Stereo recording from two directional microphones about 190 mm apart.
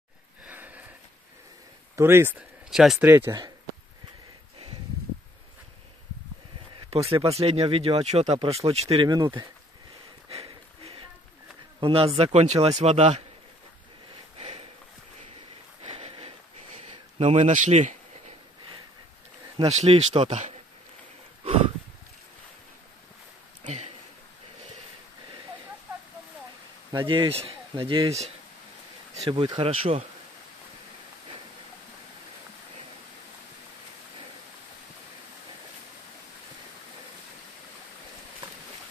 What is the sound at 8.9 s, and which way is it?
Speech, 20° right (ahead or behind).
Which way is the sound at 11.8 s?
30° right (ahead or behind).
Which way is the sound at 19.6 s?
35° right (ahead or behind).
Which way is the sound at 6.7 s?
30° right (ahead or behind).